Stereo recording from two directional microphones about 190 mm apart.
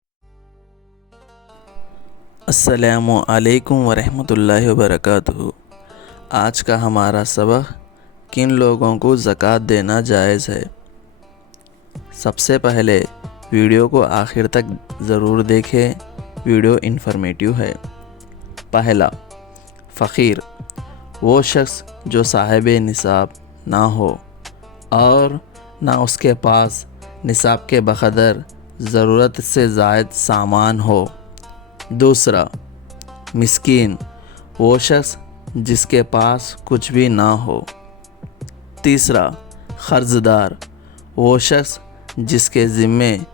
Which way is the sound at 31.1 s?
Centre (ahead or behind).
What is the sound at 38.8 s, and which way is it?
Speech, 60° left (ahead or behind).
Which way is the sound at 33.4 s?
60° left (ahead or behind).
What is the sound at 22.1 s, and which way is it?
Speech, 55° left (ahead or behind).